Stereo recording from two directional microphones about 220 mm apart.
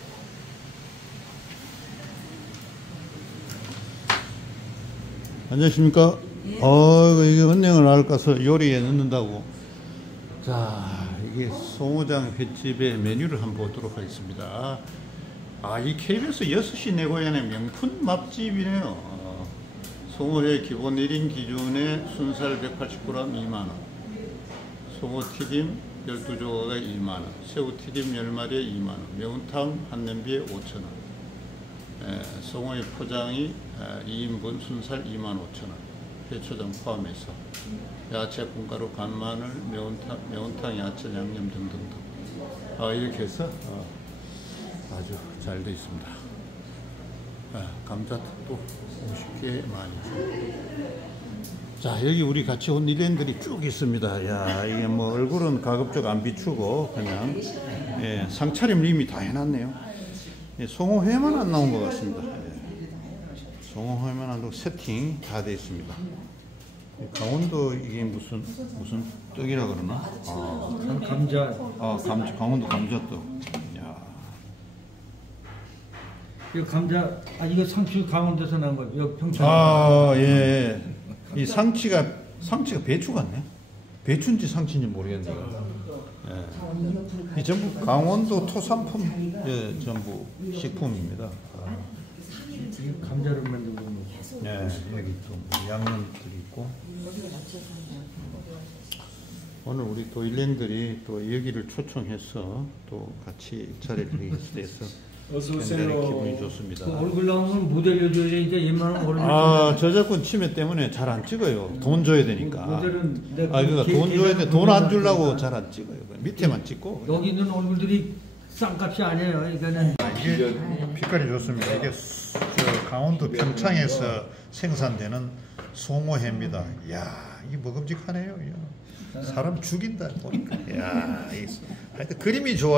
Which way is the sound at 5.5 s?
20° left (ahead or behind).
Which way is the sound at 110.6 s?
5° left (ahead or behind).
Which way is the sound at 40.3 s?
5° left (ahead or behind).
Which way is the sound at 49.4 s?
10° left (ahead or behind).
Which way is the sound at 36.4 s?
5° left (ahead or behind).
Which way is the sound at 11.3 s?
15° left (ahead or behind).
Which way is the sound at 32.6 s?
Centre (ahead or behind).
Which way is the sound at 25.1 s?
5° left (ahead or behind).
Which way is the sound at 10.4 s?
10° right (ahead or behind).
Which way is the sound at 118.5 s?
20° left (ahead or behind).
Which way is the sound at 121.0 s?
10° right (ahead or behind).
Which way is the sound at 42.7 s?
10° left (ahead or behind).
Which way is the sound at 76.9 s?
35° right (ahead or behind).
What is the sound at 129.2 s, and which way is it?
A man's voice, 5° left (ahead or behind).